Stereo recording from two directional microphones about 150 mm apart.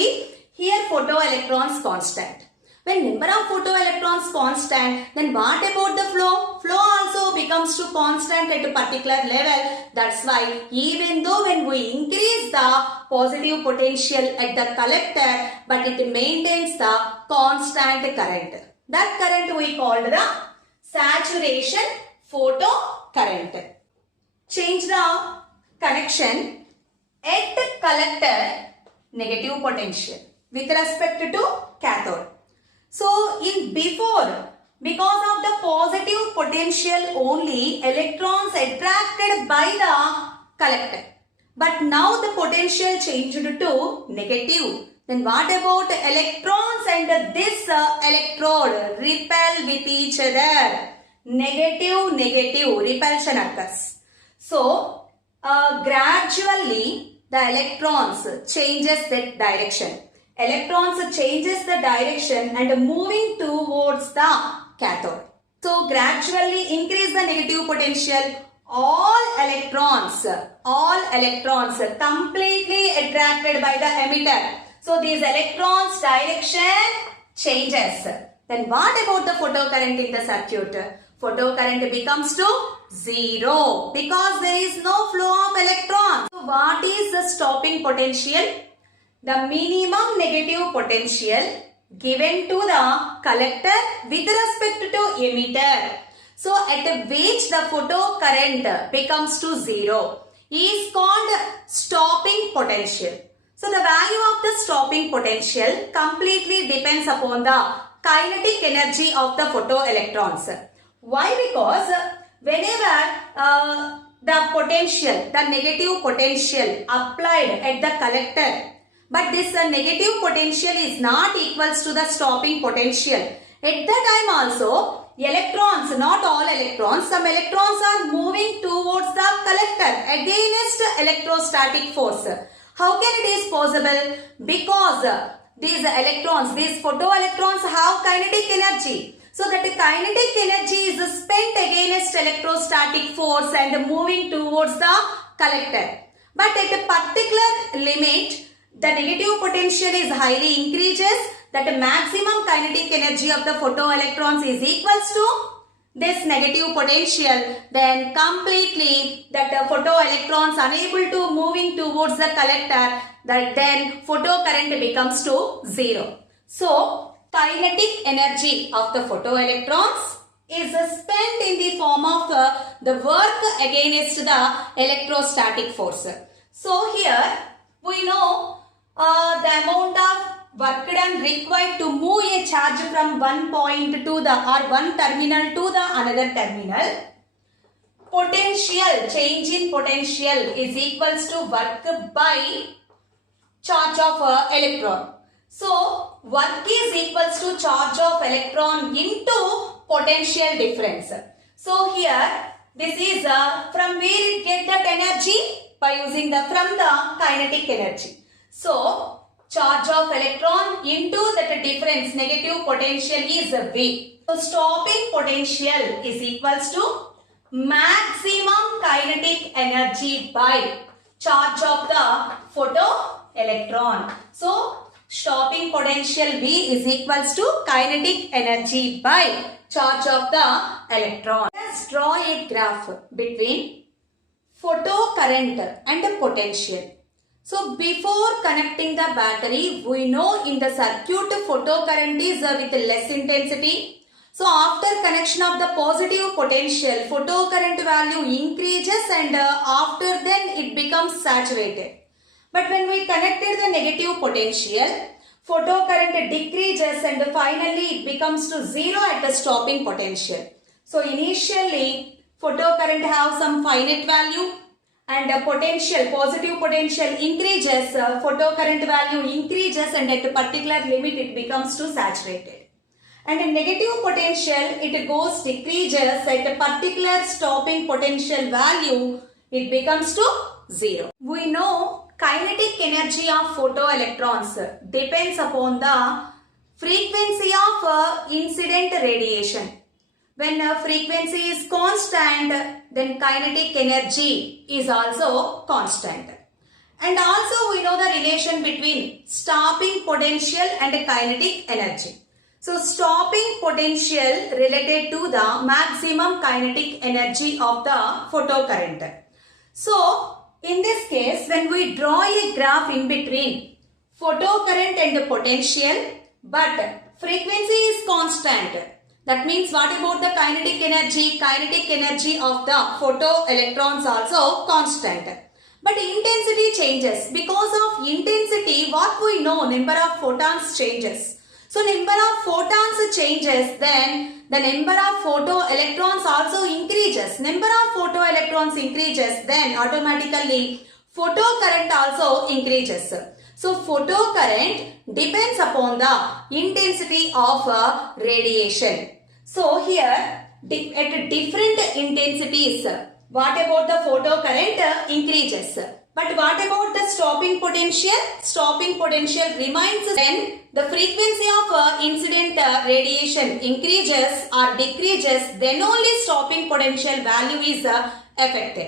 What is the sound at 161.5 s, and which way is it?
A woman's voice, 10° right (ahead or behind).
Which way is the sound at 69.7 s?
20° right (ahead or behind).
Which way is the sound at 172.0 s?
35° right (ahead or behind).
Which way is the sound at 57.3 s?
20° right (ahead or behind).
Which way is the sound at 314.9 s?
30° right (ahead or behind).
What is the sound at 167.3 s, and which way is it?
A woman's voice, 35° right (ahead or behind).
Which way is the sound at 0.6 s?
20° right (ahead or behind).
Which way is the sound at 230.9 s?
20° left (ahead or behind).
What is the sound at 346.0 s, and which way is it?
A woman's voice, 25° right (ahead or behind).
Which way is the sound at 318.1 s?
35° right (ahead or behind).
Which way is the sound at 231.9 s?
20° right (ahead or behind).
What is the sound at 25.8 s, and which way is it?
A woman's voice, 15° right (ahead or behind).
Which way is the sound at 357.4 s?
35° right (ahead or behind).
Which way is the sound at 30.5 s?
20° right (ahead or behind).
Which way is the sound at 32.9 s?
20° right (ahead or behind).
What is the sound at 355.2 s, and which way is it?
A woman's voice, 30° right (ahead or behind).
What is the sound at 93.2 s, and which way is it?
A woman's voice, 15° right (ahead or behind).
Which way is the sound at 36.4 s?
15° right (ahead or behind).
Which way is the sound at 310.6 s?
20° right (ahead or behind).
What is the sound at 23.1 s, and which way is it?
Speech, 40° right (ahead or behind).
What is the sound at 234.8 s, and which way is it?
A woman's voice, 30° right (ahead or behind).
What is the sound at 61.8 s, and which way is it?
A woman's voice, 20° right (ahead or behind).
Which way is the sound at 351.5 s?
30° right (ahead or behind).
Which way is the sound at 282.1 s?
15° right (ahead or behind).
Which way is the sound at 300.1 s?
20° right (ahead or behind).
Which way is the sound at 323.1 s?
25° right (ahead or behind).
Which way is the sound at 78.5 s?
15° right (ahead or behind).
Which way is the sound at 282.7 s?
30° right (ahead or behind).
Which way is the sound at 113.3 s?
10° right (ahead or behind).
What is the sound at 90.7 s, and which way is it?
A woman's voice, 15° right (ahead or behind).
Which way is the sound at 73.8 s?
20° right (ahead or behind).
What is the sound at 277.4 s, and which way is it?
A woman's voice, 25° right (ahead or behind).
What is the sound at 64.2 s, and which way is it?
A woman's voice, 15° right (ahead or behind).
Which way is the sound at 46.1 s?
15° right (ahead or behind).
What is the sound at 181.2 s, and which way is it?
A woman's voice, 40° right (ahead or behind).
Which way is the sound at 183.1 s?
15° right (ahead or behind).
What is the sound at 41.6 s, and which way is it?
A woman's voice, 20° right (ahead or behind).